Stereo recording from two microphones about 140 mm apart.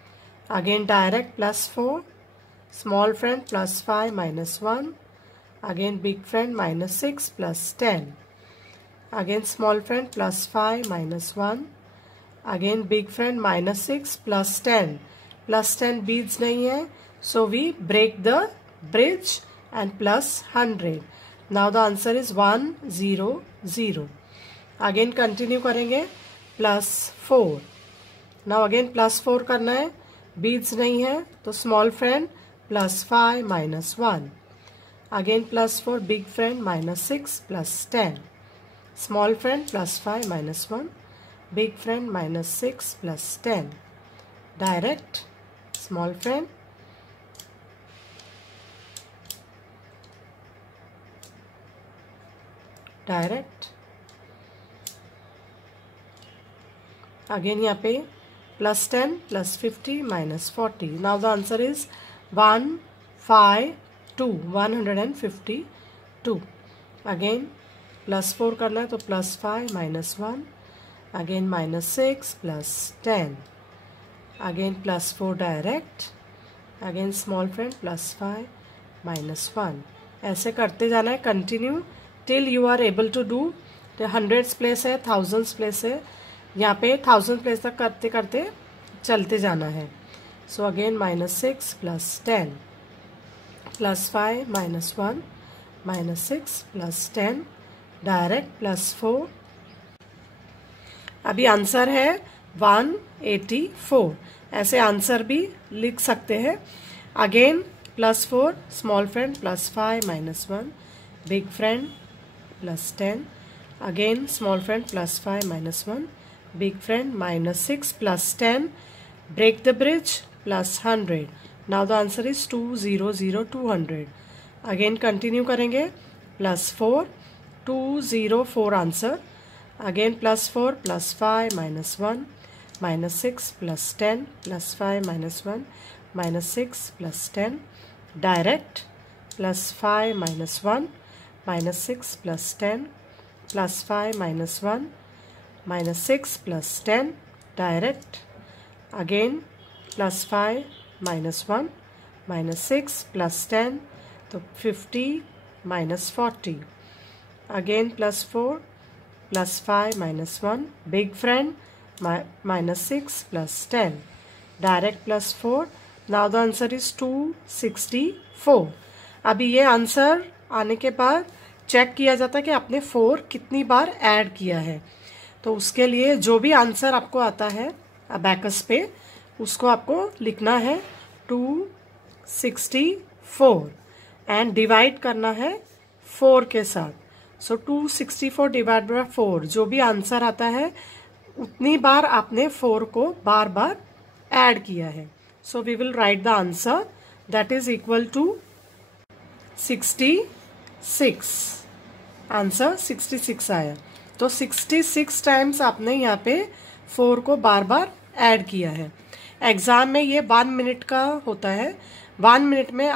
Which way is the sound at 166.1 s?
15° left (ahead or behind).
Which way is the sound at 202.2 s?
20° left (ahead or behind).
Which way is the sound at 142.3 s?
15° left (ahead or behind).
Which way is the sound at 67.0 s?
25° left (ahead or behind).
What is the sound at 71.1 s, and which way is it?
Speech, 20° left (ahead or behind).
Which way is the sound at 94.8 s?
20° left (ahead or behind).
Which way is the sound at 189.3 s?
20° left (ahead or behind).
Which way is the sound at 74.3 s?
20° left (ahead or behind).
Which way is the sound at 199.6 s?
15° left (ahead or behind).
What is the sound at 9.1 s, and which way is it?
Speech, 20° left (ahead or behind).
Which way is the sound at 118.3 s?
10° left (ahead or behind).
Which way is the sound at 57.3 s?
20° left (ahead or behind).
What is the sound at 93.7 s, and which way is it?
Speech, 20° left (ahead or behind).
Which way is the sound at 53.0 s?
20° left (ahead or behind).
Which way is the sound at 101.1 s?
15° left (ahead or behind).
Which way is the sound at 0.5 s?
20° left (ahead or behind).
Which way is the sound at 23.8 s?
20° left (ahead or behind).